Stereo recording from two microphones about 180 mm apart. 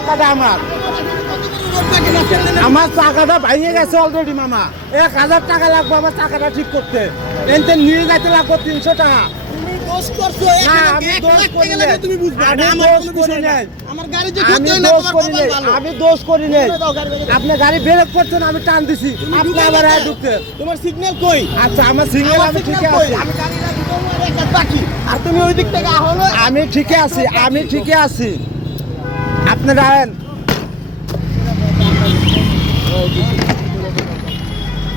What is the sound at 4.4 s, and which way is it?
Speech, 60° right (ahead or behind).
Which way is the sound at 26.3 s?
45° right (ahead or behind).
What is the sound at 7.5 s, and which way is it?
Speech, 70° right (ahead or behind).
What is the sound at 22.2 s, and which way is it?
Speech, 40° right (ahead or behind).